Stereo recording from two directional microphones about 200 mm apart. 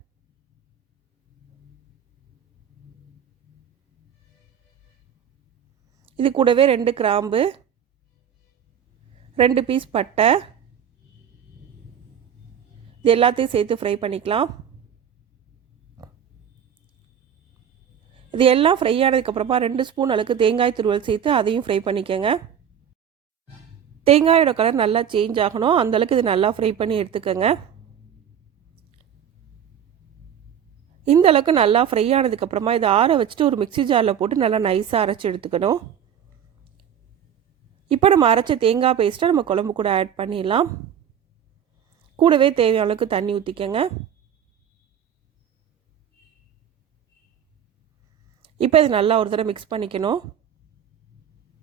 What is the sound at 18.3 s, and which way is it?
Speech, 25° right (ahead or behind).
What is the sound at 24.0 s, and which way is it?
Speech, 30° right (ahead or behind).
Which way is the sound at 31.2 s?
25° right (ahead or behind).